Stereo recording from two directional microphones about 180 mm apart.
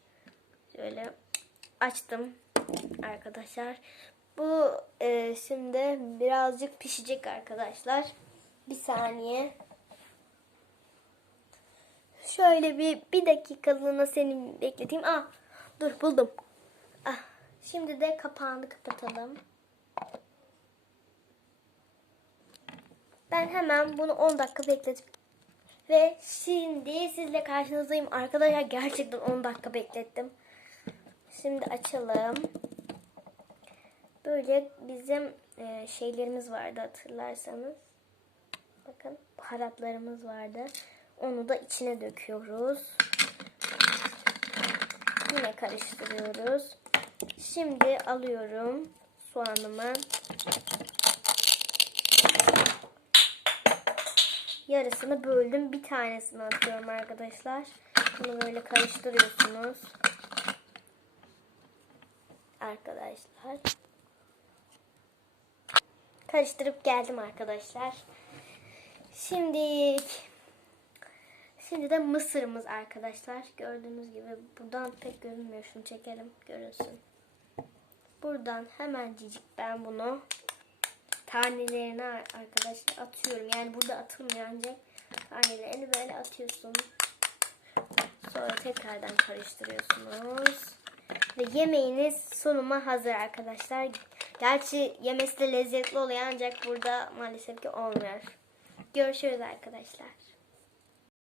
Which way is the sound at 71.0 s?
10° left (ahead or behind).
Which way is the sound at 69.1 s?
Centre (ahead or behind).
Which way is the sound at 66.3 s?
5° left (ahead or behind).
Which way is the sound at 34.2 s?
15° left (ahead or behind).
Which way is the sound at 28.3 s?
Centre (ahead or behind).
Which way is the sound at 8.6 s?
25° left (ahead or behind).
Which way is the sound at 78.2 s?
15° left (ahead or behind).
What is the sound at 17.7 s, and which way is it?
A woman's voice, 15° left (ahead or behind).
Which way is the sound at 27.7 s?
15° right (ahead or behind).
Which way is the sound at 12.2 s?
15° left (ahead or behind).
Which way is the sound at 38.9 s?
15° left (ahead or behind).